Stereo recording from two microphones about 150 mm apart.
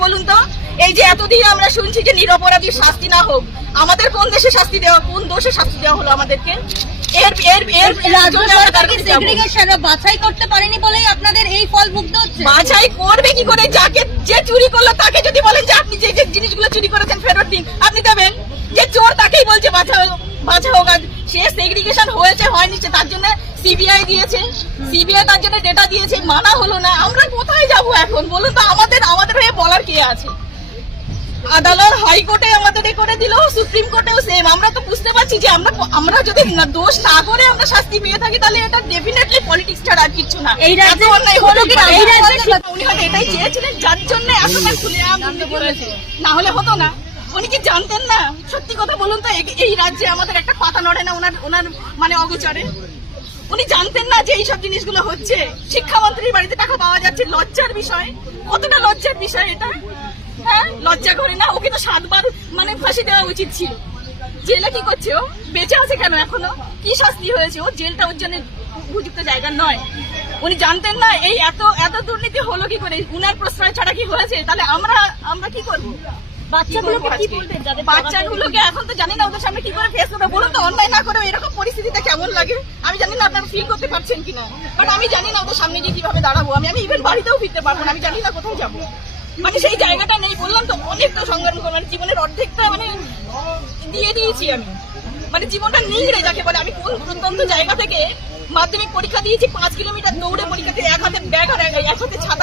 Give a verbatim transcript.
বলুন তো, এই যে এতদিন আমরা শুনছি যে নিরপরাধীর শাস্তি না হোক, আমাদের কোন দেশে শাস্তি দেওয়া, কোন দোষে শাস্তি দেওয়া হলো আমাদেরকে? এর এর এর সেগ্রিগেশন বাছাই করতে পারেনি বলেই আপনাদের এই ফল ভুগতে হচ্ছে। বাছাই করবে কি করে? যাকে যে চুরি করলো তাকে যদি বলেন যে আপনি যে যে জিনিসগুলো চুরি করেছেন ফেরত দিন, আপনি দেবেন? যে চোর তাকেই বলছে বাছা বাছা হোক। সে সেগ্রিগেশন হয়েছে হয়নি তার জন্য সিবিআই দিয়েছে, সিবিআই তার জন্য ডেটা দিয়েছে, মানা হলো না। আমরা কোথায় যাব এখন বলুন তো? আমাদের আমাদের হয়ে বলার কে আছে? আদালত হাইকোর্টে আমাদের এ করে দিল, সুপ্রিম কোর্টেও সেম। আমরা তো বুঝতে পারছি যে আমরা আমরা যদি দোষ না করে আমরা শাস্তি পেয়ে থাকি তাহলে এটা ডেফিনেটলি পলিটিক্স ছাড়া আর কিছু না। এই রাজ্যে উনি হয়তো এটাই চেয়েছিলেন যার জন্য এতটা খুলেআম দুর্নীতি হয়েছে, না হলে হতো না। উনি কি জানতেন না? সত্যি কথা বলুন তো, এই রাজ্যে আমাদের একটা পাতা নড়ে না ওনার ওনার মানে অগোচরে। উনি জানতেন না যে এইসব জিনিসগুলো হচ্ছে? শিক্ষামন্ত্রীর বাড়িতে টাকা পাওয়া যাচ্ছে, লজ্জার বিষয়। কতটা লজ্জার বিষয় এটা? হ্যাঁ, লজ্জা করে না? ওকে তো সাতবার মানে ফাঁসি দেওয়া উচিত ছিল। জেলে কি করছে ও? বেঁচে আছে কেন এখনো? কি শাস্তি হয়েছে? ও জেলটা ওর জন্য উপযুক্ত জায়গা নয়। উনি জানতেন না এই এত এত দুর্নীতি হলো কি করে? উনার প্রশ্রয় ছাড়া কি হয়েছে? তাহলে আমরা আমরা কি করবো? বাচ্চাগুলোকে এখন তো জানি না ওদের সামনে কি করে ফেস করবে। বলুন তো, অন্যায় না করে এরকম পরিস্থিতিতে কেমন লাগে? আমি জানি না আপনারা ফিল করতে পারছেন কিনা, বাট আমি জানি না ওদের সামনে গিয়ে কিভাবে দাঁড়াবো। আমি আমি ইভেন বাড়িতেও ফিরতে পারবো না, আমি জানি না কোথায় যাবো। মানে সেই জায়গাটা নেই। বললাম তো, অনেকটা সংগ্রাম করবো, মানে জীবনের অর্ধেকটা মানে দিয়ে দিয়েছি আমি। মানে জীবনটা নিংড়ে যাকে বলে। আমি কোন প্রত্যন্ত জায়গা থেকে মাধ্যমিক পরীক্ষা দিয়েছি, পাঁচ কিলোমিটার দৌড়ে পরীক্ষাতে, এক হাতে ব্যাগ আর এক হাতে ছাতা।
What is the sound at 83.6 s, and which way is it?
Speech, 40° left (ahead or behind).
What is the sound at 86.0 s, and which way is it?
Speech, 30° left (ahead or behind).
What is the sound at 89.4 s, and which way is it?
Speech, 40° left (ahead or behind).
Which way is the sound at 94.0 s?
35° left (ahead or behind).